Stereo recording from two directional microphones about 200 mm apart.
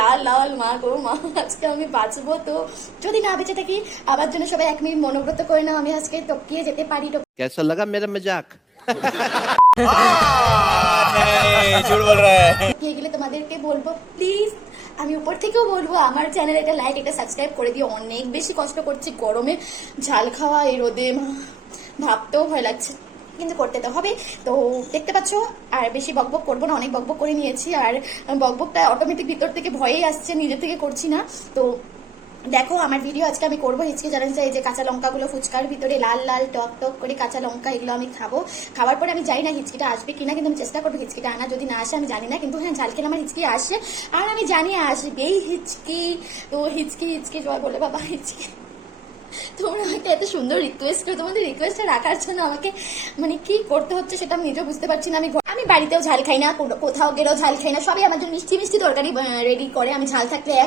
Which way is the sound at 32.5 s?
15° left (ahead or behind).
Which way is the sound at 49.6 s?
20° left (ahead or behind).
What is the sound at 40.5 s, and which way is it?
A woman's voice, 15° left (ahead or behind).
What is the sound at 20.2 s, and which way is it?
A woman's voice, 15° left (ahead or behind).